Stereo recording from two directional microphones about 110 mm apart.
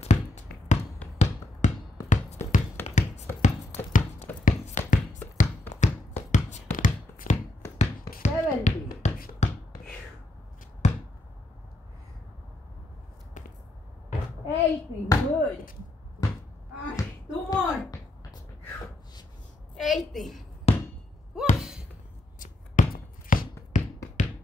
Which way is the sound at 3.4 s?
90° left.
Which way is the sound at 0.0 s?
90° left.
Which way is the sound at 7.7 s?
90° left.